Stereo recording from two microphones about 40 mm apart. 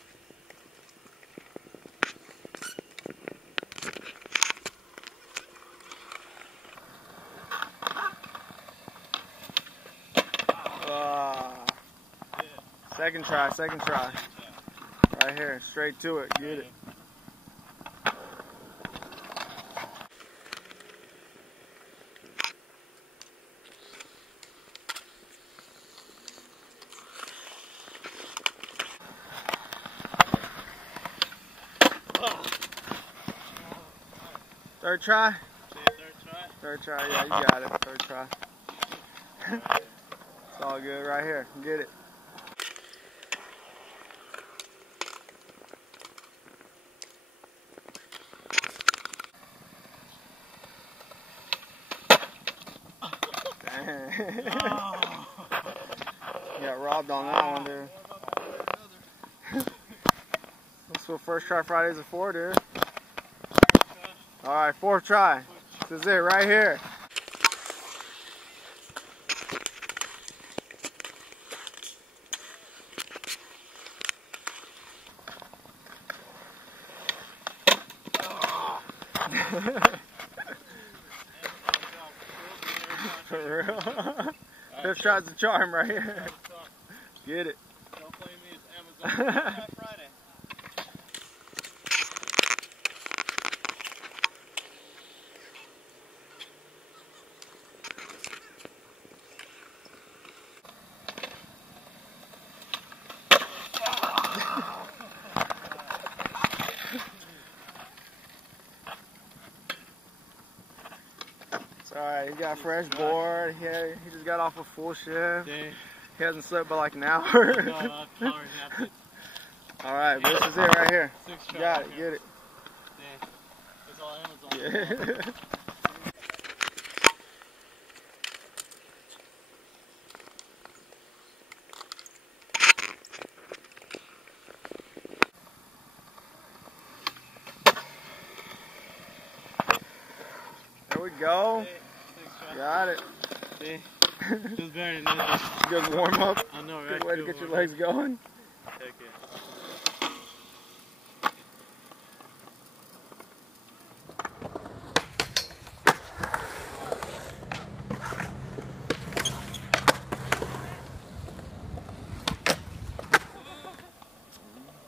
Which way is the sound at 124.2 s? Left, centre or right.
Right.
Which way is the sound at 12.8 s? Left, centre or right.
Right.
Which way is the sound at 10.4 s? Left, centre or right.
Right.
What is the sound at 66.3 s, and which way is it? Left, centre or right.
Speech, right.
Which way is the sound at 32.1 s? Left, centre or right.
Right.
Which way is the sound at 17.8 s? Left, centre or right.
Right.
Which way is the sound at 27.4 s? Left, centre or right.
Right.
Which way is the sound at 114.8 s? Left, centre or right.
Right.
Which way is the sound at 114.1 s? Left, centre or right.
Right.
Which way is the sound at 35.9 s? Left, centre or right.
Right.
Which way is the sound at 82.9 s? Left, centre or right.
Right.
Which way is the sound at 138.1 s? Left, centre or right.
Right.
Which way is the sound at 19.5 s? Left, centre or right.
Right.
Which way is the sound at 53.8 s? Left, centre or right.
Right.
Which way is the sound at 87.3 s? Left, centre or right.
Right.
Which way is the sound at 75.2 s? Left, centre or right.
Right.